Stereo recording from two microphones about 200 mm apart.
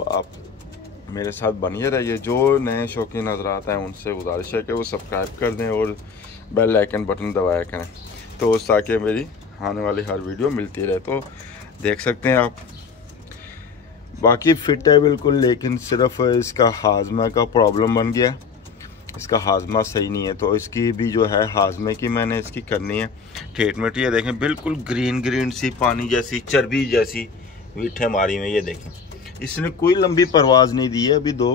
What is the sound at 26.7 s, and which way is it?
Speech, 50° left (ahead or behind).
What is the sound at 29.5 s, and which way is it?
Speech, 10° left (ahead or behind).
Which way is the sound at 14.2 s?
15° left (ahead or behind).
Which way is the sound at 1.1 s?
15° left (ahead or behind).